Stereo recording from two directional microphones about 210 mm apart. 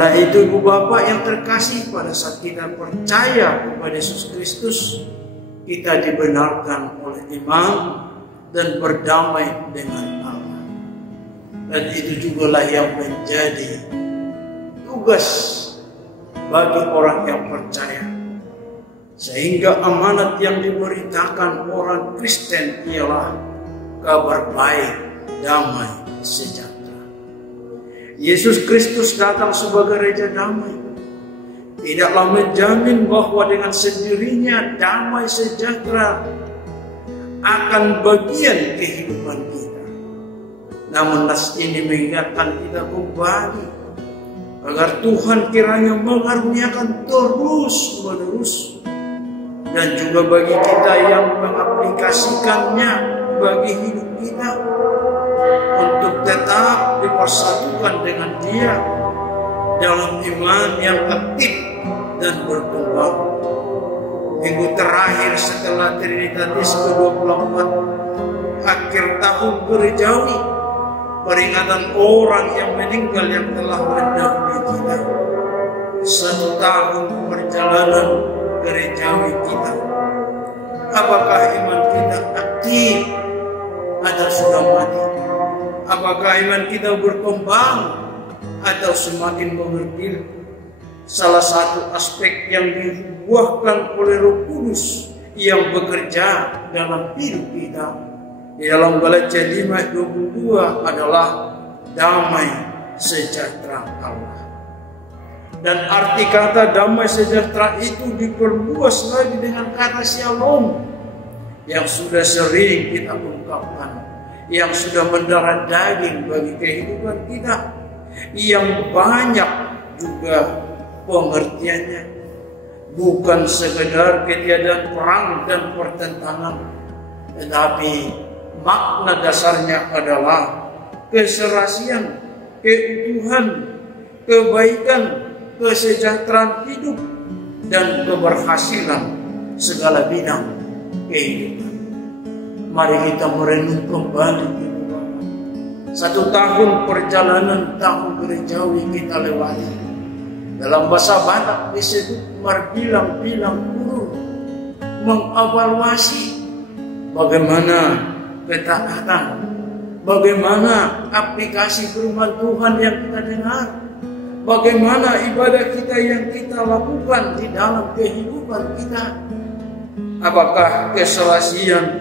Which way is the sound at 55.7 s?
15° left (ahead or behind).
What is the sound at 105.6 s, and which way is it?
A man's voice, 15° left (ahead or behind).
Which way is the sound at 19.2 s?
15° left (ahead or behind).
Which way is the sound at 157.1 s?
15° left (ahead or behind).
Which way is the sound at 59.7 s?
15° left (ahead or behind).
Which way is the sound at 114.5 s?
15° left (ahead or behind).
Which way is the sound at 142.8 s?
15° left (ahead or behind).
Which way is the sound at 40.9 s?
15° left (ahead or behind).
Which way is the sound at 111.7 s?
15° left (ahead or behind).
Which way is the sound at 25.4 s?
15° left (ahead or behind).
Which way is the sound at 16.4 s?
15° left (ahead or behind).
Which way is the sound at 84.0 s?
15° left (ahead or behind).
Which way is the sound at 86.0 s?
15° left (ahead or behind).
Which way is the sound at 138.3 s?
15° left (ahead or behind).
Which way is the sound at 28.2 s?
15° left (ahead or behind).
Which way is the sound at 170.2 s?
10° left (ahead or behind).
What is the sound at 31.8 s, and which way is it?
A man's voice, 15° left (ahead or behind).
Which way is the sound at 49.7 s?
15° left (ahead or behind).